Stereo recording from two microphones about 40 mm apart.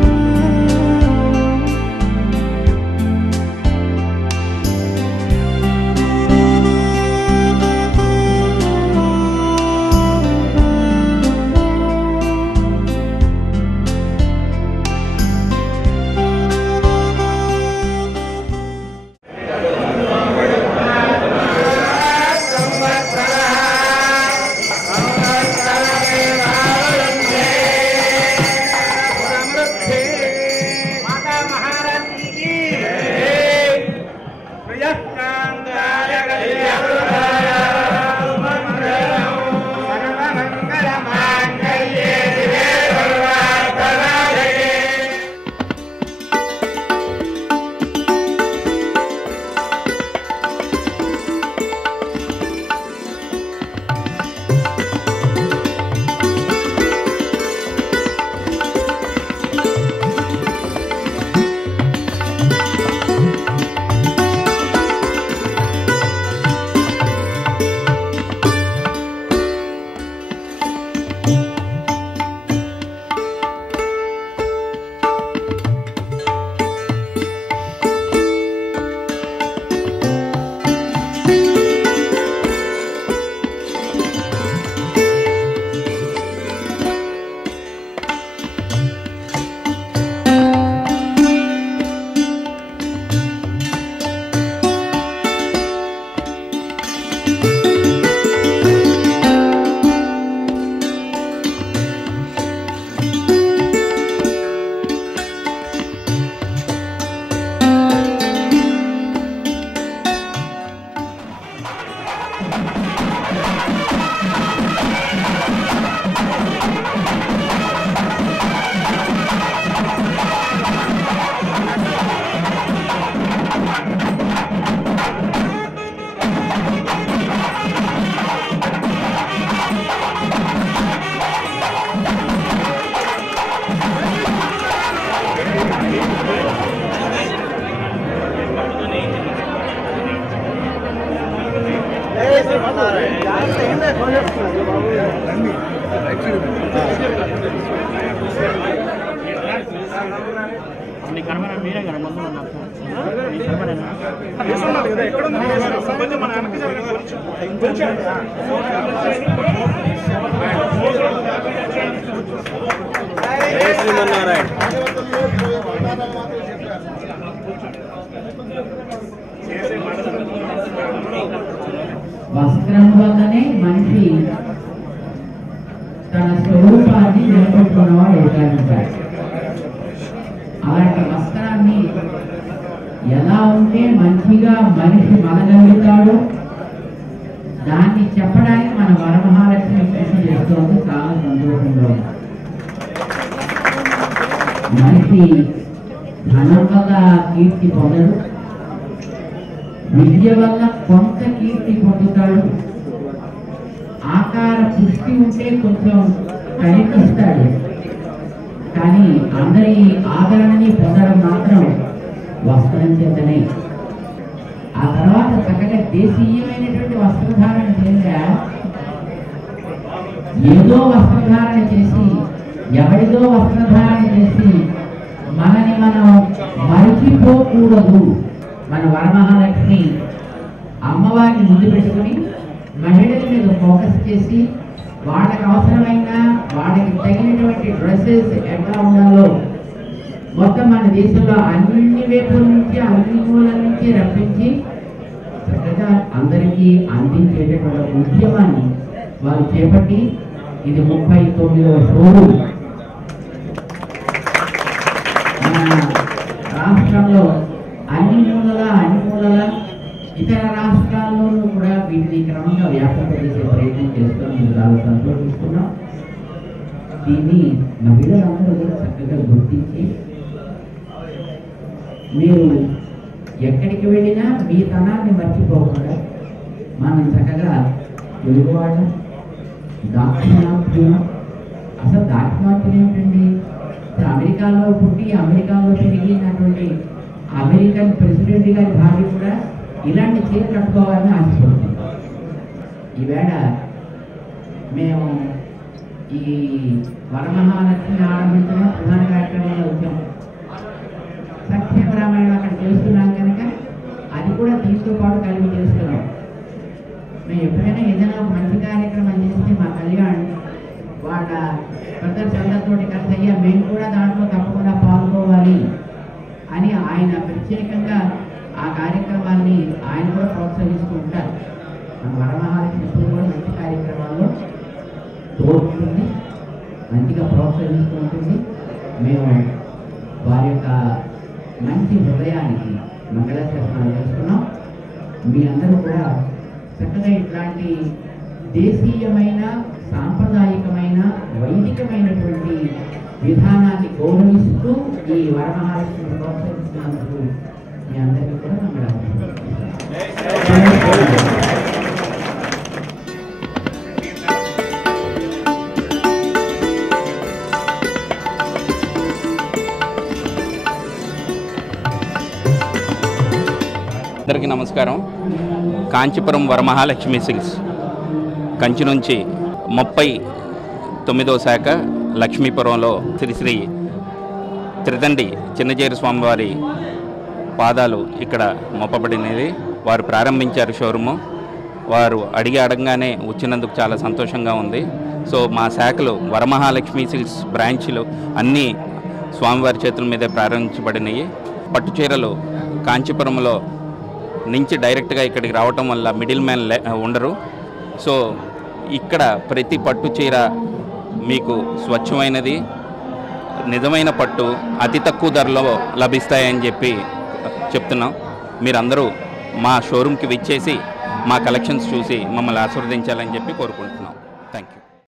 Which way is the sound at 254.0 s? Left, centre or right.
Centre.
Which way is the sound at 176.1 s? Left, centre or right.
Centre.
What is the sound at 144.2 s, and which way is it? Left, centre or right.
Speech, centre.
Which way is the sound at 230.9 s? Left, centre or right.
Centre.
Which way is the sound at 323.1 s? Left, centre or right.
Centre.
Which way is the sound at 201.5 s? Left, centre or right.
Centre.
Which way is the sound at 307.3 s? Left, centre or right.
Centre.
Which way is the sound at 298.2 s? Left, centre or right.
Centre.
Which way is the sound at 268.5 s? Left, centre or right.
Centre.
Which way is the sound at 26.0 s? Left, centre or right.
Centre.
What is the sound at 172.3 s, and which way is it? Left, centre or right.
A man's voice, centre.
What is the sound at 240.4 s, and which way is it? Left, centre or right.
A man's voice, centre.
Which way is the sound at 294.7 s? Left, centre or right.
Centre.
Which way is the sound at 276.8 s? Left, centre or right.
Centre.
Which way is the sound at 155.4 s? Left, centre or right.
Centre.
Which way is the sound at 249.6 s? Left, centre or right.
Centre.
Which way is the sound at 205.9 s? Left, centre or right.
Centre.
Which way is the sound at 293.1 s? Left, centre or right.
Centre.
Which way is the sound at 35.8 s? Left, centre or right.
Centre.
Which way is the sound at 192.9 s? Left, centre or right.
Centre.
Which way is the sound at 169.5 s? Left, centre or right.
Centre.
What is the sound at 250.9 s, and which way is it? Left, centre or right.
Speech, centre.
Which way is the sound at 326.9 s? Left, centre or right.
Centre.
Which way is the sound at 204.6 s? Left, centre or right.
Centre.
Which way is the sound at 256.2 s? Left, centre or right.
Centre.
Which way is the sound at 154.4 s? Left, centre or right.
Centre.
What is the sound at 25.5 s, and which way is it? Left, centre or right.
Music, centre.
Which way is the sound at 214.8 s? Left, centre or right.
Centre.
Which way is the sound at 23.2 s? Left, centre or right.
Centre.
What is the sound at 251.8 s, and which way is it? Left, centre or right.
A man's voice, centre.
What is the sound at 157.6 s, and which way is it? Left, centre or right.
Chatter, centre.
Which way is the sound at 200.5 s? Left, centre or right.
Centre.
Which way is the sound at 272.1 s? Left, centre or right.
Centre.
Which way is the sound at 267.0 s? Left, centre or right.
Centre.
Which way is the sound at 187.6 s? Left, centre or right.
Centre.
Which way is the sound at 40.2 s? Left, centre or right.
Centre.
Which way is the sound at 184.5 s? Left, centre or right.
Centre.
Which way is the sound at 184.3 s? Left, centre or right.
Centre.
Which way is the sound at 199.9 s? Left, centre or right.
Centre.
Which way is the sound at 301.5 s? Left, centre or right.
Centre.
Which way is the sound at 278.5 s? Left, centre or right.
Centre.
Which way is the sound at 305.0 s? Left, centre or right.
Centre.